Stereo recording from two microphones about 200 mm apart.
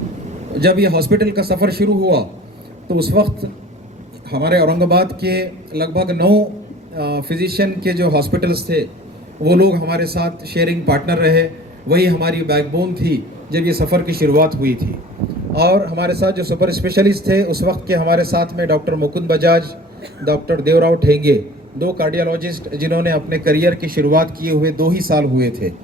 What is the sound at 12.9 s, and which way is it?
A man's voice, 50° right (ahead or behind).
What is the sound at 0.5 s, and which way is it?
Speech, 50° right (ahead or behind).